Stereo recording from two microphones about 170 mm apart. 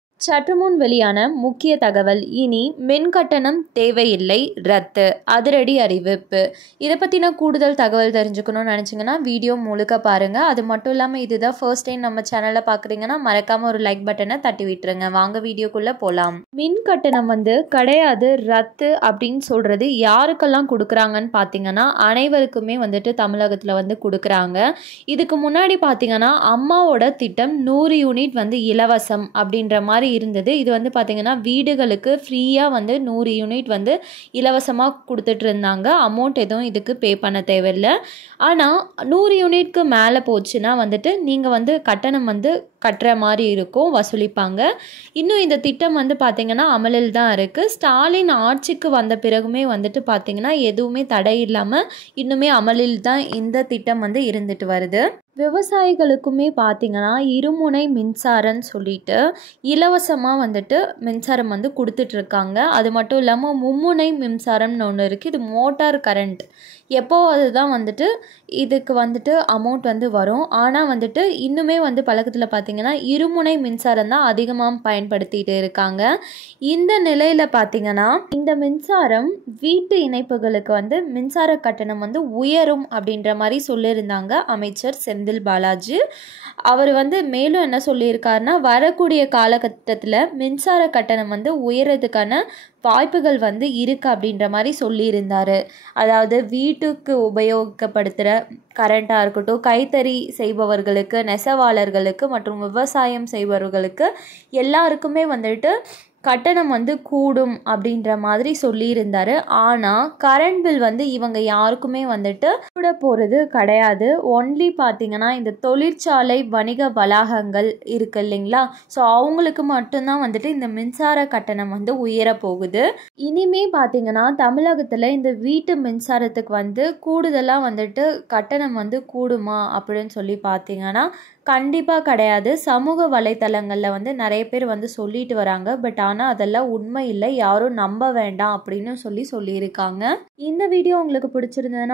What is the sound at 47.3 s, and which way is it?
A woman's voice, 40° right (ahead or behind).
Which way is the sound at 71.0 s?
35° right (ahead or behind).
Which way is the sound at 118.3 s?
20° right (ahead or behind).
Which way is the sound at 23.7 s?
35° right (ahead or behind).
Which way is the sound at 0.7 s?
35° right (ahead or behind).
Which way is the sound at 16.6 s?
35° right (ahead or behind).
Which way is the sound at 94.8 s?
25° right (ahead or behind).